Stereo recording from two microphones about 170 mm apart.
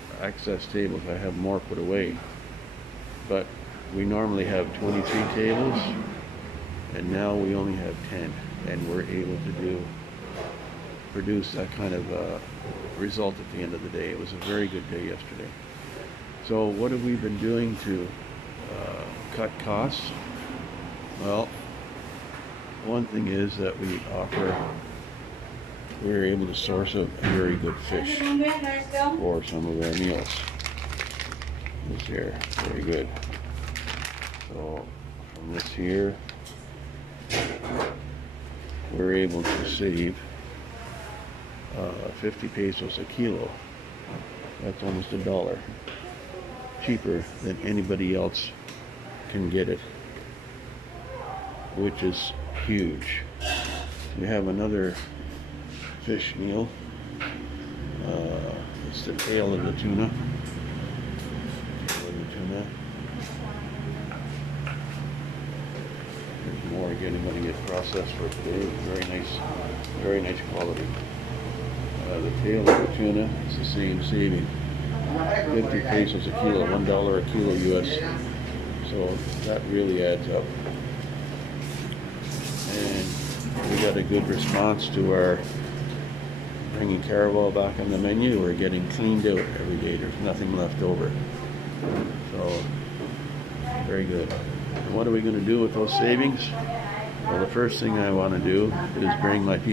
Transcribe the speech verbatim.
excess tables. I have more put away, but we normally have twenty-three tables, and now we only have ten, and we're able to do produce that kind of uh, result at the end of the day. It was a very good day yesterday. So what have we been doing to uh, cut costs? Well, one thing is that we offer, we're able to source a very good fish for some of our meals. This here, very good. So from this here, we're able to save uh, fifty pesos a kilo. That's almost a dollar cheaper than anybody else can get it, which is huge. We have another fish meal. Uh, it's the tail of the tuna. Tail of the tuna. There's more again going to get processed for today. Very nice, very nice quality. Uh, the tail of the tuna is the same saving. fifty pesos a kilo, one dollar a kilo U S. So that really adds up. And we got a good response to our bringing Carabao back on the menu. We're getting cleaned out every day. There's nothing left over. So, very good. And what are we going to do with those savings? Well, the first thing I want to do is bring my people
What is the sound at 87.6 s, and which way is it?
Speech, 25° left (ahead or behind).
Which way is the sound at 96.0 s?
15° left (ahead or behind).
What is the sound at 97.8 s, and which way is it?
Speech, 15° left (ahead or behind).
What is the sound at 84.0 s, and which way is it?
Speech, 25° left (ahead or behind).